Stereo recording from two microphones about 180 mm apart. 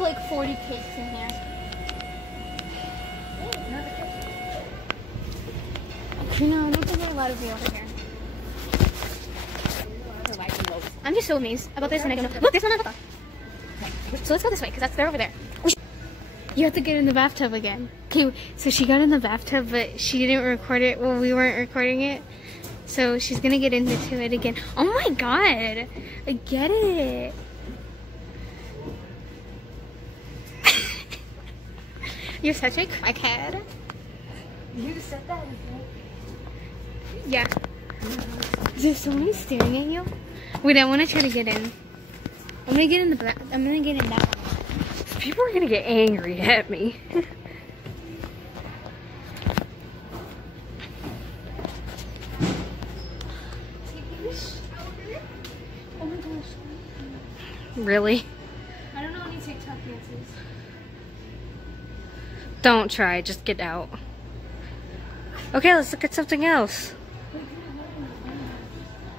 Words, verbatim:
Like forty cakes in here. Oh, another cake. No, I don't think they're allowed to be over here. I'm just so amazed about this, and I don't know. Look, there's one on top. Okay, so let's go this way because that's they're over there. You have to get in the bathtub again. Okay, so she got in the bathtub, but she didn't record it. Well, we weren't recording it, so she's gonna get into it again. Oh my god, I get it. You're such a crackhead. You just said that. Yeah. Is there someone staring at you? Wait, I want to try to get in. I'm gonna get in the black. I'm gonna get in that one. People are gonna get angry at me. Oh my gosh. Really? I don't know any TikTok dances. Don't try. Just get out. Okay, let's look at something else.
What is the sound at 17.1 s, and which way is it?
A woman's voice, 30° left (ahead or behind).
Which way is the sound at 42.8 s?
55° right (ahead or behind).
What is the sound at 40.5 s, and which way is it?
Speech, centre (ahead or behind).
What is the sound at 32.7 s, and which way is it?
A woman's voice, 25° left (ahead or behind).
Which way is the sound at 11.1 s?
Centre (ahead or behind).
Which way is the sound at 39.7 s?
20° left (ahead or behind).